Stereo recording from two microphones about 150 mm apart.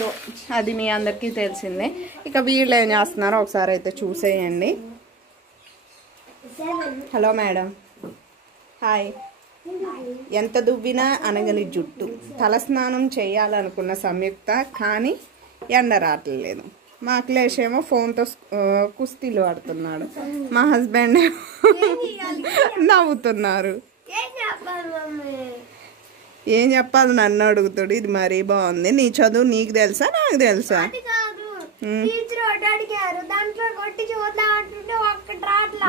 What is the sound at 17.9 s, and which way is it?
Speech, 90° right.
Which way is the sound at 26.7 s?
90° right.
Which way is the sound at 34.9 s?
25° right (ahead or behind).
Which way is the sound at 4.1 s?
50° right (ahead or behind).